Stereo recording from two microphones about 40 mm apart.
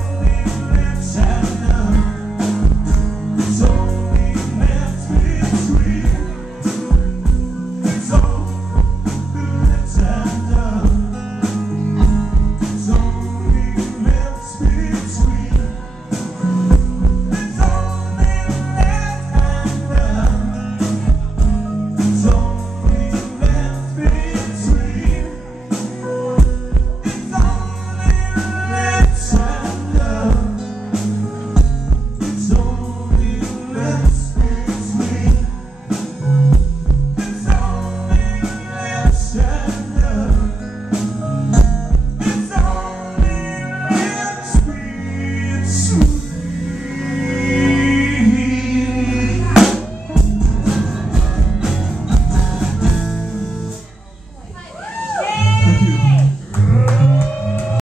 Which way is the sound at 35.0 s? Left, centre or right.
Centre.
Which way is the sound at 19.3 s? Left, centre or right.
Centre.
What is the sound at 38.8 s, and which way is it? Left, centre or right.
Music, centre.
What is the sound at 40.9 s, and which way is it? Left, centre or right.
Music, centre.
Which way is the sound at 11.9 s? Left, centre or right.
Centre.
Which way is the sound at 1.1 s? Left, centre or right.
Centre.